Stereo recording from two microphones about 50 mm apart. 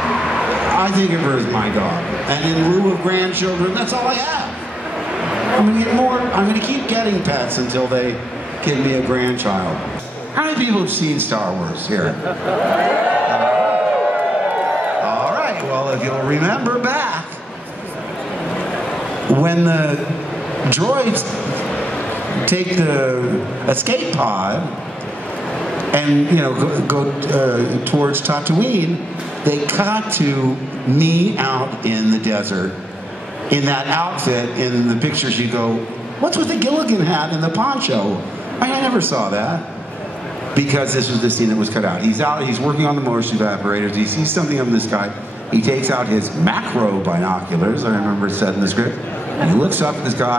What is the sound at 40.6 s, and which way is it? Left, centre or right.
A man's voice, right.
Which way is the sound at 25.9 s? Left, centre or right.
Right.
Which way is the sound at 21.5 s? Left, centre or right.
Left.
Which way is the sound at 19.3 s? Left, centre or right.
Right.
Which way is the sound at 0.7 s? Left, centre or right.
Right.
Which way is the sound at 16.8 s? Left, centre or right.
Right.